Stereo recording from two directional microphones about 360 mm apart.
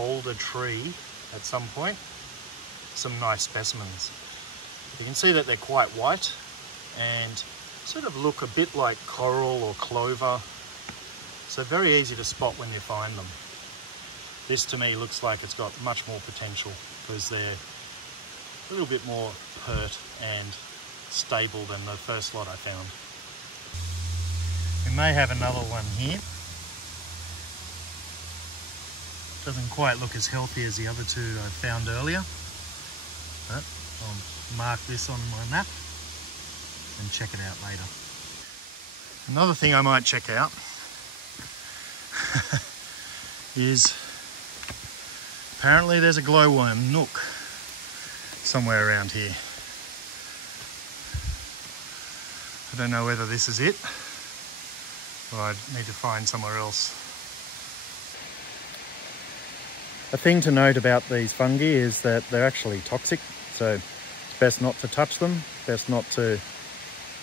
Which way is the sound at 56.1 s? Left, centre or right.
Centre.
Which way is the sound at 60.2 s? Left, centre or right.
Centre.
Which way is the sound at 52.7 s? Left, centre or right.
Centre.